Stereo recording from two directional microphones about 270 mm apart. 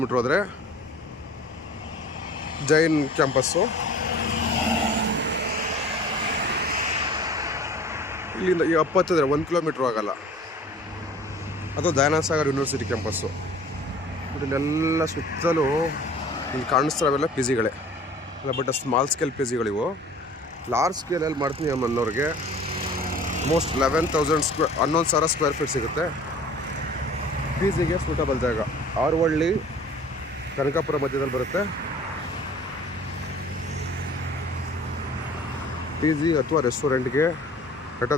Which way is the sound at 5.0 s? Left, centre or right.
Right.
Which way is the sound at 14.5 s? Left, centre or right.
Centre.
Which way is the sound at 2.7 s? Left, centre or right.
Left.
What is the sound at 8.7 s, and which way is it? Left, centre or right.
Speech, centre.